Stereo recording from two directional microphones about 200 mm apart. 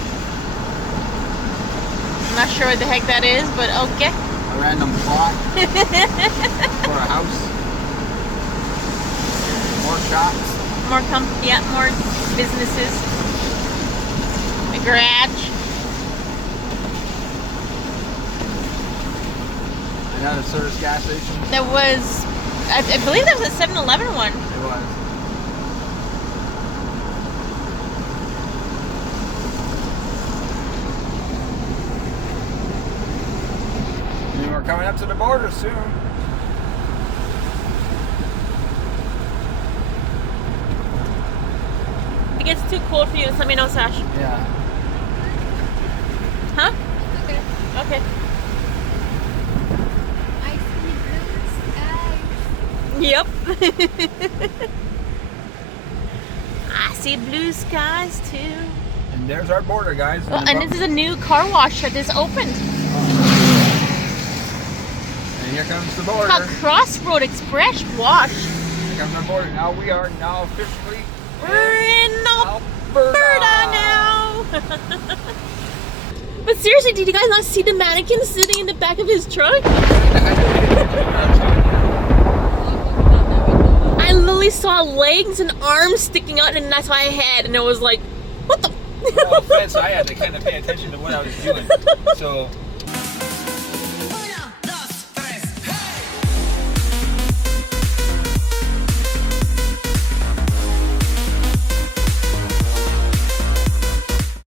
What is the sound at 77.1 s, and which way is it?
Speech, 20° right (ahead or behind).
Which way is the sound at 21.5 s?
10° left (ahead or behind).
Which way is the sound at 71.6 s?
10° right (ahead or behind).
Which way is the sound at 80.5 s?
5° right (ahead or behind).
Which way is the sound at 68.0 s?
15° right (ahead or behind).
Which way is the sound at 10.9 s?
5° right (ahead or behind).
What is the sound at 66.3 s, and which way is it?
Speech, 5° left (ahead or behind).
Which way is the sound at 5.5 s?
10° right (ahead or behind).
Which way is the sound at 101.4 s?
Centre (ahead or behind).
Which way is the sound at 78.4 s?
Centre (ahead or behind).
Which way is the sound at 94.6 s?
Centre (ahead or behind).